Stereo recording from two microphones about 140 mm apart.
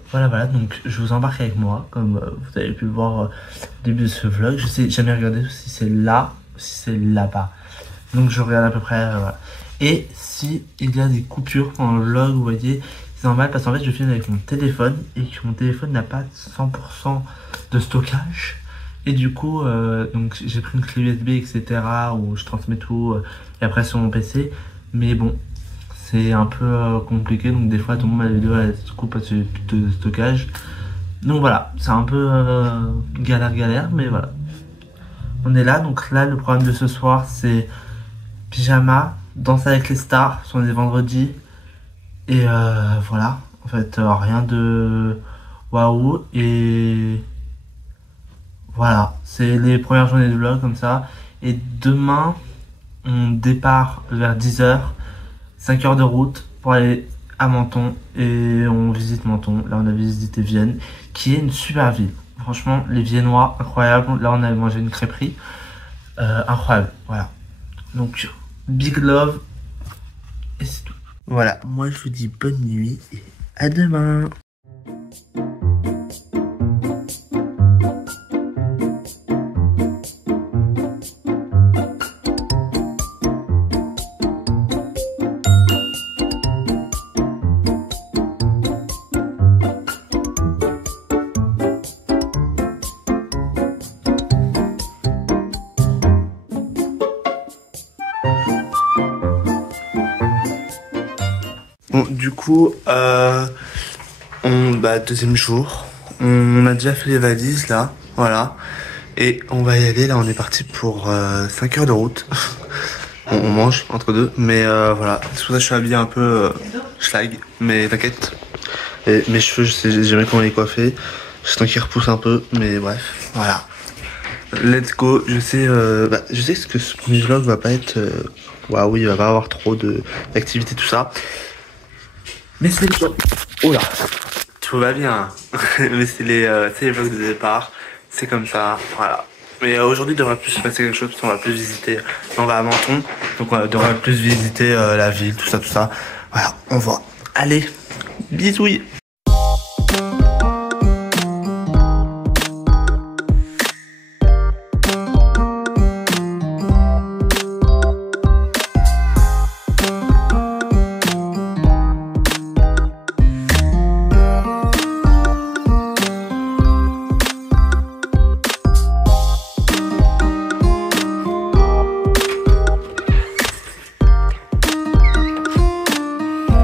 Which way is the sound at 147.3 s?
10° right (ahead or behind).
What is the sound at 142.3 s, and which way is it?
Speech, 5° right (ahead or behind).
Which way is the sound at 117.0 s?
10° right (ahead or behind).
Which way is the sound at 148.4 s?
20° right (ahead or behind).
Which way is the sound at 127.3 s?
5° right (ahead or behind).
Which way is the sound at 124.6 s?
15° right (ahead or behind).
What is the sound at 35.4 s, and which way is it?
Speech, centre (ahead or behind).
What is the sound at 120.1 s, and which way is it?
Speech, 10° right (ahead or behind).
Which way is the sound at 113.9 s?
20° right (ahead or behind).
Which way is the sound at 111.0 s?
Centre (ahead or behind).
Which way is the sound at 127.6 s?
25° right (ahead or behind).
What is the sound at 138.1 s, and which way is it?
Speech, 15° right (ahead or behind).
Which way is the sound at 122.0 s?
5° right (ahead or behind).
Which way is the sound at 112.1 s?
20° right (ahead or behind).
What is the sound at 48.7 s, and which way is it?
Speech, 5° right (ahead or behind).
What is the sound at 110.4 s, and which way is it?
Mantra, 20° right (ahead or behind).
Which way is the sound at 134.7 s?
5° right (ahead or behind).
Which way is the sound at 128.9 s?
10° right (ahead or behind).